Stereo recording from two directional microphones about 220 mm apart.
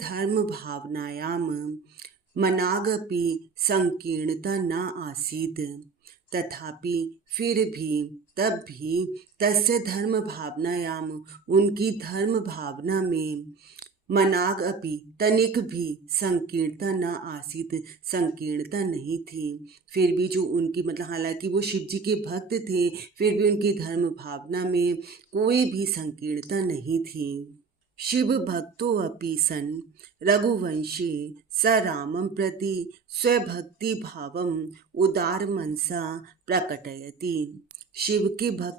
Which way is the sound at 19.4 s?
45° right (ahead or behind).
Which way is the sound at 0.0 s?
45° right (ahead or behind).